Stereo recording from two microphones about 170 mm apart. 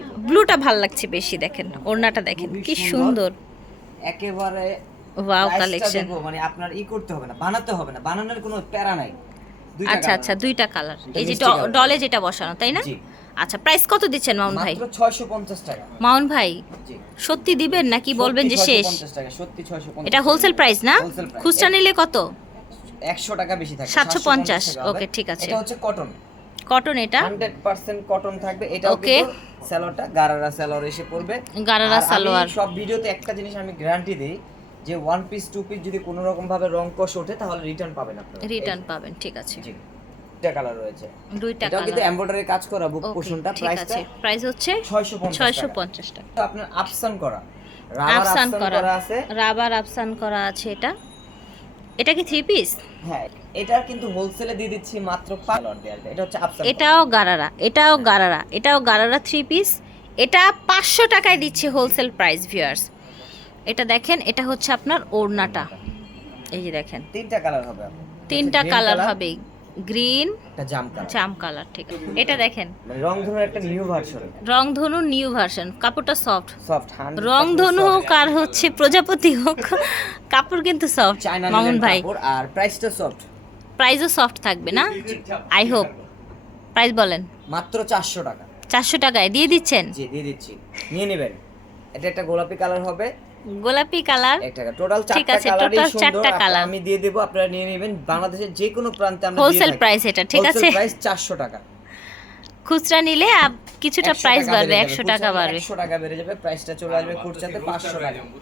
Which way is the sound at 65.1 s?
25° right (ahead or behind).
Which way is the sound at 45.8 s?
15° right (ahead or behind).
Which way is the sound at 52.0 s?
Centre (ahead or behind).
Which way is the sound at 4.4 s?
10° right (ahead or behind).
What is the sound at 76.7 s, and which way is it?
A woman's voice, 15° right (ahead or behind).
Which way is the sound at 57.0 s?
15° right (ahead or behind).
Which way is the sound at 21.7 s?
Centre (ahead or behind).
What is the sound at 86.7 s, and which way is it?
A woman's voice, 5° right (ahead or behind).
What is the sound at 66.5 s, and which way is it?
A woman's voice, 10° right (ahead or behind).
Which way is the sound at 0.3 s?
5° right (ahead or behind).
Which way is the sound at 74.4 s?
5° left (ahead or behind).